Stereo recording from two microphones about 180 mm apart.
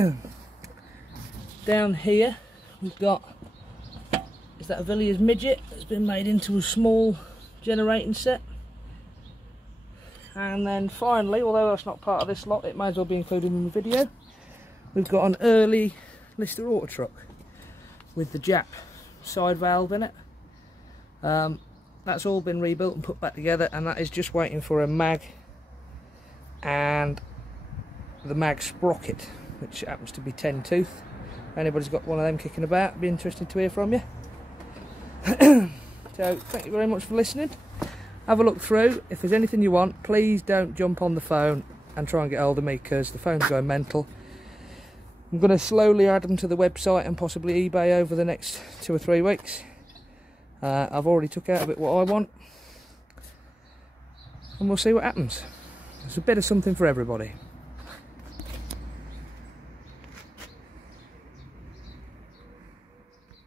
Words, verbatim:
Down here we've got, is that a Villiers midget that's been made into a small generating set. And then finally, although that's not part of this lot, it might as well be included in the video, we've got an early Lister Auto Truck with the Jap side valve in it. Um, that's all been rebuilt and put back together, and that is just waiting for a mag and the mag sprocket, which happens to be ten tooth. If anybody's got one of them kicking about, it'd be interesting to hear from you. So thank you very much for listening. Have a look through. If there's anything you want, please don't jump on the phone and try and get hold of me, because the phone's going mental. I'm going to slowly add them to the website and possibly eBay over the next two or three weeks. Uh, I've already took out of it what I want, and we'll see what happens. There's a bit of something for everybody.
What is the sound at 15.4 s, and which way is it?
Speech, 5° left (ahead or behind).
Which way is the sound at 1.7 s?
15° left (ahead or behind).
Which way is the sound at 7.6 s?
5° left (ahead or behind).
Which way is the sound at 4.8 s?
20° left (ahead or behind).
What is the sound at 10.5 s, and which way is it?
Speech, centre (ahead or behind).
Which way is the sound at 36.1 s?
5° right (ahead or behind).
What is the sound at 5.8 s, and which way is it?
Speech, 5° left (ahead or behind).